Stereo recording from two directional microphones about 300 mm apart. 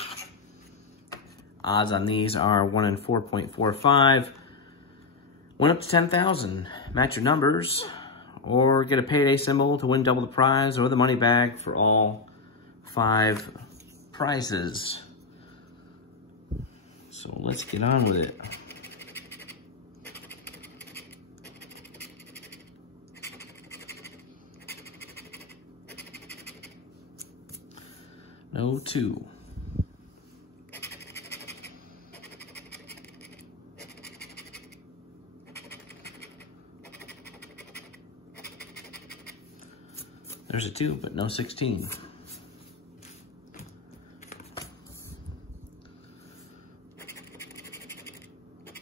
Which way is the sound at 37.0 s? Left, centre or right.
Left.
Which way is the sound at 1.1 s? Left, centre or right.
Centre.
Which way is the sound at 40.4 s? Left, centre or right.
Left.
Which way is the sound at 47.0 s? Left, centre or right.
Centre.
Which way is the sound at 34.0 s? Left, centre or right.
Left.